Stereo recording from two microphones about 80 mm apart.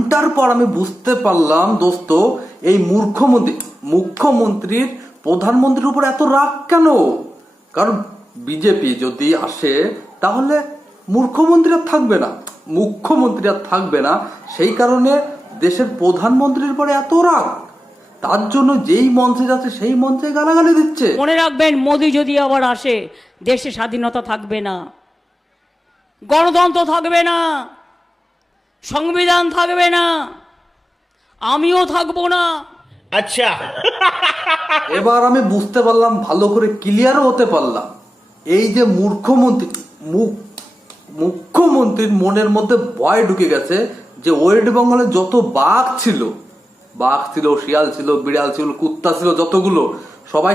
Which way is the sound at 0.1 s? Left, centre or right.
Right.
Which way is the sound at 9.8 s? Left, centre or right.
Right.